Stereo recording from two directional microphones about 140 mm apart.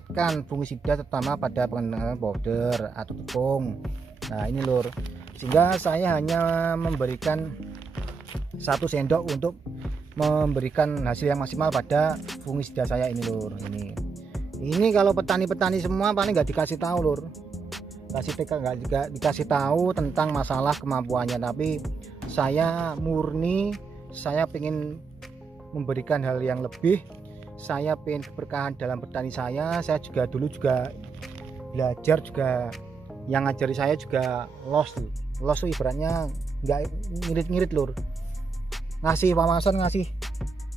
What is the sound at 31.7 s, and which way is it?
Music, 20° left (ahead or behind).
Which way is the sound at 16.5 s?
15° left (ahead or behind).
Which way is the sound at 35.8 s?
20° left (ahead or behind).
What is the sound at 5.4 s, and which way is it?
Speech, 15° left (ahead or behind).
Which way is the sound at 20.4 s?
10° left (ahead or behind).